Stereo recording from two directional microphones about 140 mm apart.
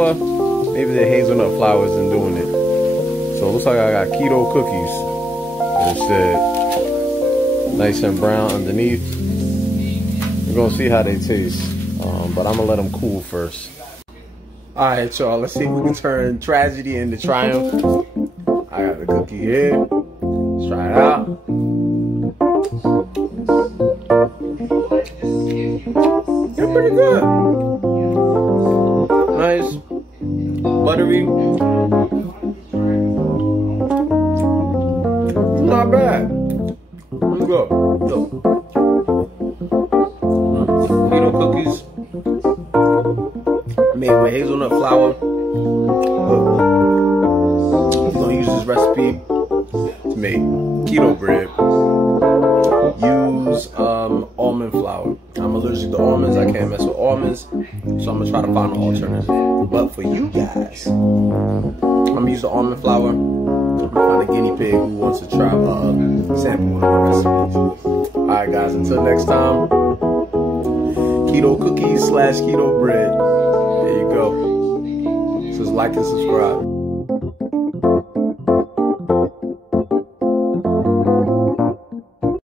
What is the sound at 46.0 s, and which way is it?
Music, 5° right (ahead or behind).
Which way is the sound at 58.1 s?
15° right (ahead or behind).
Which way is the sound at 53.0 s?
15° right (ahead or behind).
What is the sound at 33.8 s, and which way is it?
Music, 10° right (ahead or behind).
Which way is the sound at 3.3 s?
15° left (ahead or behind).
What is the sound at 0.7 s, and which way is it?
Speech, 10° left (ahead or behind).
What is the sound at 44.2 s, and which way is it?
Speech, 10° right (ahead or behind).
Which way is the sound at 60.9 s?
20° right (ahead or behind).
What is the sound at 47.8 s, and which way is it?
Music, 15° right (ahead or behind).